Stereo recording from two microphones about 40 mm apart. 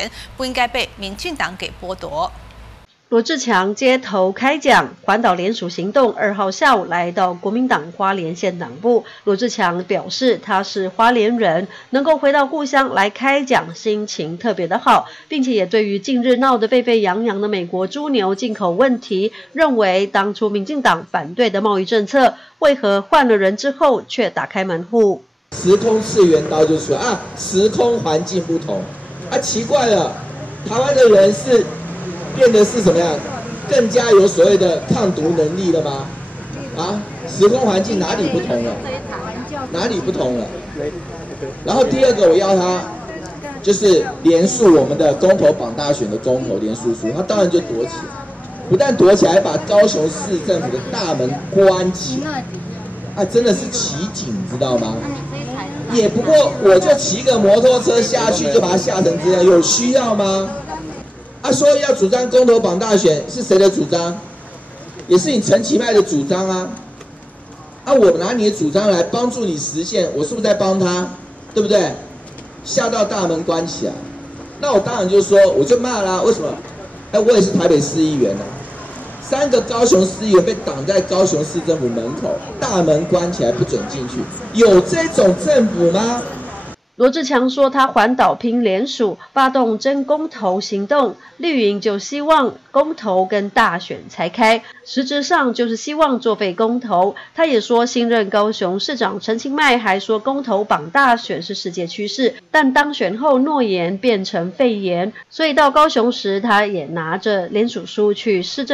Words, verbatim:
不应该被民进党给剥夺。罗智强街头开讲，环岛联署行动二号下午来到国民党花莲县党部。罗智强表示，他是花莲人，能够回到故乡来开讲，心情特别的好，并且也对于近日闹得沸沸扬扬的美国猪牛进口问题，认为当初民进党反对的贸易政策，为何换了人之后却打开门户？时空次元刀就说啊，时空环境不同啊，奇怪了，台湾的人是。变得是怎么样？更加有所谓的抗毒能力了吗？啊，时空环境哪里不同了？哪里不同了？然后第二个，我要他就是连署我们的公投绑大选的公投连署书，他当然就躲起来，不但躲起来，把高雄市政府的大门关起来，啊，真的是奇景，知道吗？也不过我就骑个摩托车下去，就把他吓成这样，有需要吗？啊，说要主张公投绑大选是谁的主张？也是你陈其迈的主张啊！啊，我拿你的主张来帮助你实现，我是不是在帮他？对不对？吓到大门关起来，那我当然就说，我就骂啦。为什么？哎，我也是台北市议员啊，三个高雄市议员被挡在高雄市政府门口，大门关起来不准进去，有这种政府吗？罗智强说，他环岛拼联署，发动真公投行动，绿营就希望公投跟大选才开，实质上就是希望作废公投。他也说，新任高雄市长陈其迈还说公投绑大选是世界趋势，但当选后诺言变成废言，所以到高雄时，他也拿着联署书去市政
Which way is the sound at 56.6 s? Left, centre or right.
Centre.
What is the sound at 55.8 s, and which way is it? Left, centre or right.
Speech, left.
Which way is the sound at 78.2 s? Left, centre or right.
Left.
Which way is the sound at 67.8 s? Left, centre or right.
Centre.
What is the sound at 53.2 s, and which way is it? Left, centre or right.
A man's voice, centre.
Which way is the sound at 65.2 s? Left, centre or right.
Centre.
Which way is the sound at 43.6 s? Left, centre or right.
Centre.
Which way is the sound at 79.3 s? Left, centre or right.
Centre.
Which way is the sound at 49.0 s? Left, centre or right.
Centre.